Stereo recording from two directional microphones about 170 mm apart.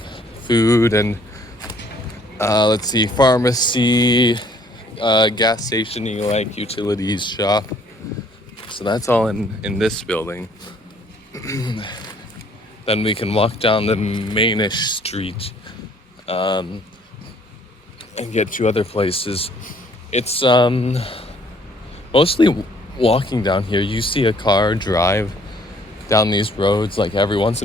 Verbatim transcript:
food and uh, let's see, pharmacy, uh, gas station, like utilities shop. So that's all in, in this building. Then we can walk down the mainish street um, and get to other places. It's um, mostly walking down here. You see a car drive down these roads like every once in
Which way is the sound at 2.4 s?
25° left (ahead or behind).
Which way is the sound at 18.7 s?
35° left (ahead or behind).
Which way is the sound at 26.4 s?
30° left (ahead or behind).